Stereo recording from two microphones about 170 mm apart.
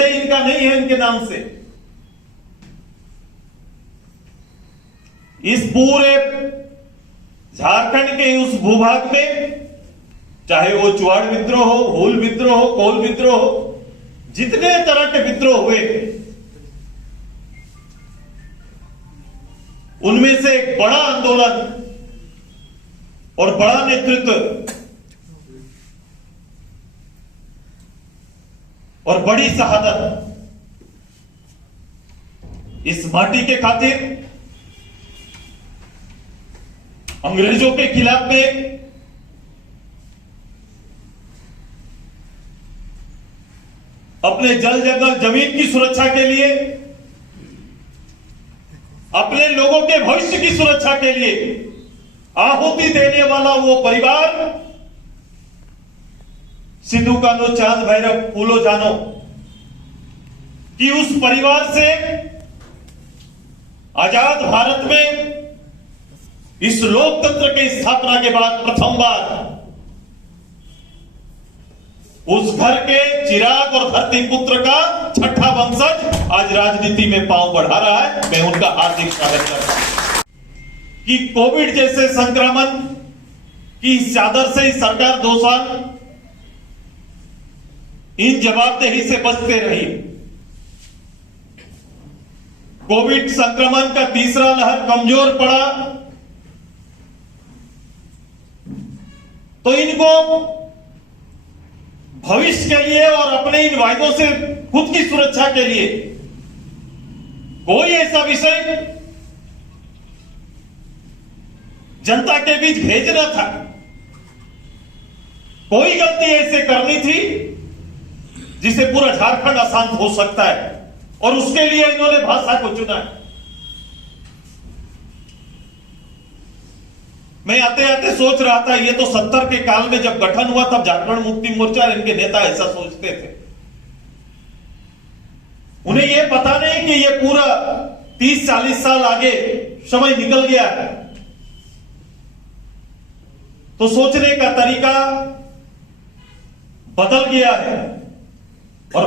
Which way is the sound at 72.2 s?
50° right (ahead or behind).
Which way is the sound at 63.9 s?
45° right (ahead or behind).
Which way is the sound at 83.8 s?
45° right (ahead or behind).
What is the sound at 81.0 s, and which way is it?
A man's voice, 45° right (ahead or behind).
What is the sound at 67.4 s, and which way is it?
A man's voice, 50° right (ahead or behind).